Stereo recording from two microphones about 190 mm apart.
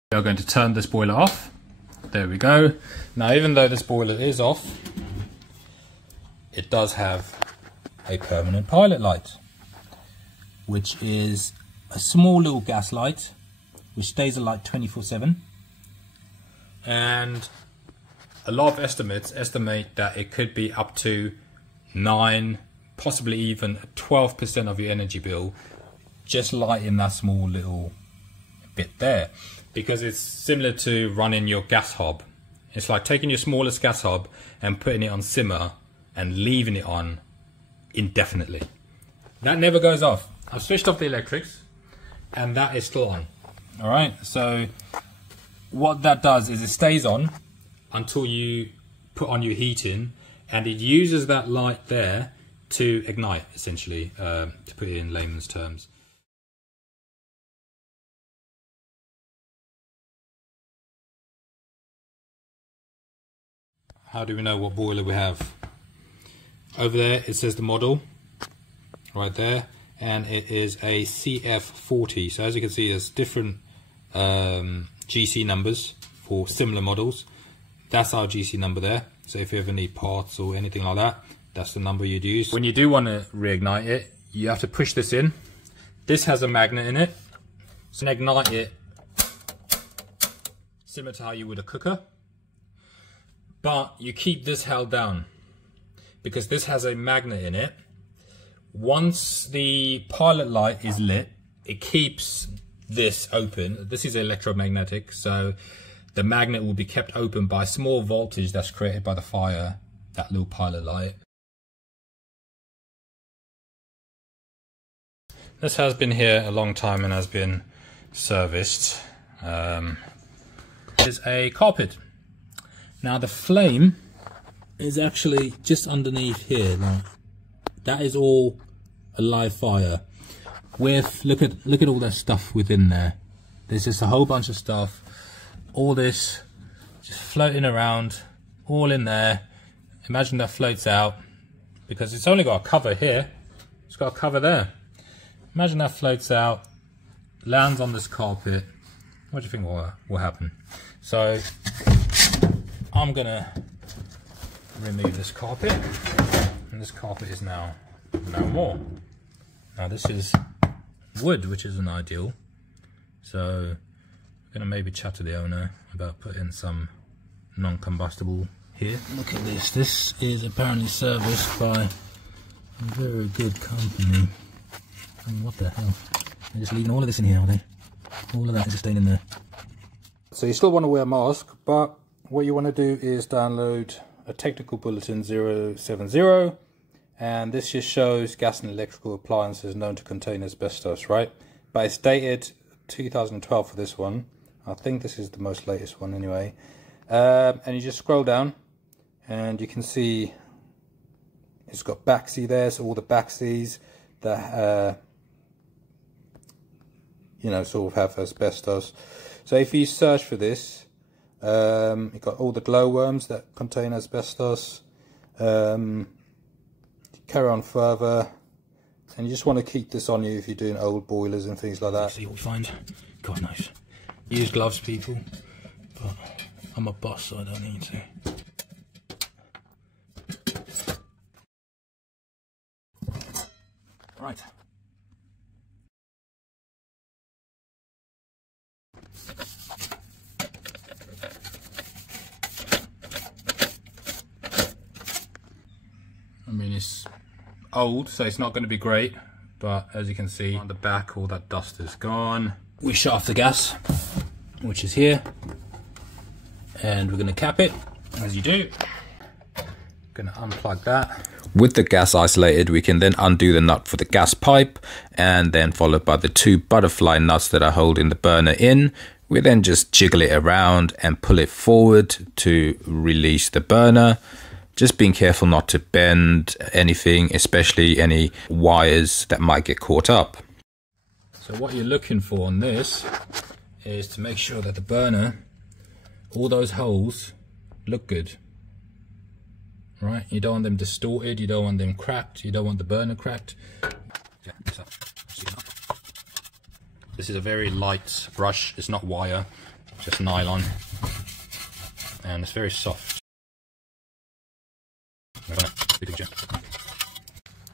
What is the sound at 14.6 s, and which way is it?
Speech, 30° left (ahead or behind).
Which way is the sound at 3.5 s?
15° left (ahead or behind).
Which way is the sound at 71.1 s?
35° left (ahead or behind).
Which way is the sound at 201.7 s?
10° right (ahead or behind).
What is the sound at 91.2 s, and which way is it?
Speech, 30° left (ahead or behind).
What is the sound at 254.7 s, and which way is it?
Speech, 5° right (ahead or behind).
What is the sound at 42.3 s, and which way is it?
Speech, 35° left (ahead or behind).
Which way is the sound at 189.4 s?
5° right (ahead or behind).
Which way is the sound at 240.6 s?
Centre (ahead or behind).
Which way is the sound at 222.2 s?
35° left (ahead or behind).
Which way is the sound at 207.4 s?
15° right (ahead or behind).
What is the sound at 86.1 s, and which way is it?
Speech, 20° left (ahead or behind).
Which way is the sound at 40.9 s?
Centre (ahead or behind).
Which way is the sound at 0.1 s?
5° right (ahead or behind).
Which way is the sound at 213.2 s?
15° right (ahead or behind).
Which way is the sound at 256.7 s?
25° left (ahead or behind).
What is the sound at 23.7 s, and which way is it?
Speech, 40° left (ahead or behind).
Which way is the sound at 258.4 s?
35° left (ahead or behind).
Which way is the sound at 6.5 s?
20° left (ahead or behind).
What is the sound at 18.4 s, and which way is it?
Speech, 30° left (ahead or behind).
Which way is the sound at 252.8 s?
50° left (ahead or behind).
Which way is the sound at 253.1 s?
35° left (ahead or behind).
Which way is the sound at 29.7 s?
35° left (ahead or behind).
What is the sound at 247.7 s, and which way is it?
Speech, 15° left (ahead or behind).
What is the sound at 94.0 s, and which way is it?
Speech, 30° left (ahead or behind).